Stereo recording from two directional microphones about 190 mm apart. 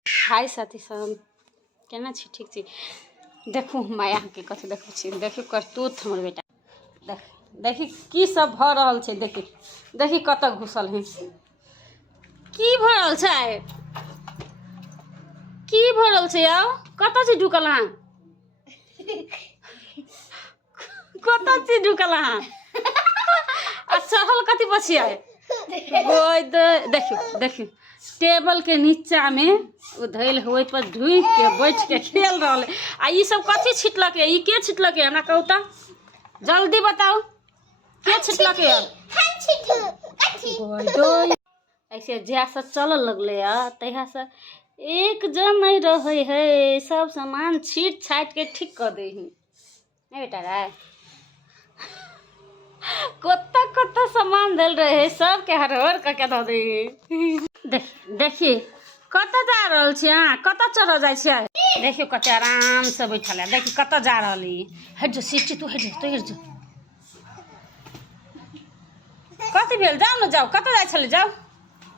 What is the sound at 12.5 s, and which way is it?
Speech, 5° right (ahead or behind).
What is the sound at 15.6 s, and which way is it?
Speech, 5° right (ahead or behind).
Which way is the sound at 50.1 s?
Centre (ahead or behind).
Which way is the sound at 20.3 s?
5° right (ahead or behind).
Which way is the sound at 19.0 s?
10° right (ahead or behind).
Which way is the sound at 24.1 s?
5° right (ahead or behind).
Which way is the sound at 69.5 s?
10° right (ahead or behind).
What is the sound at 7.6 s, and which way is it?
A woman's voice, 20° right (ahead or behind).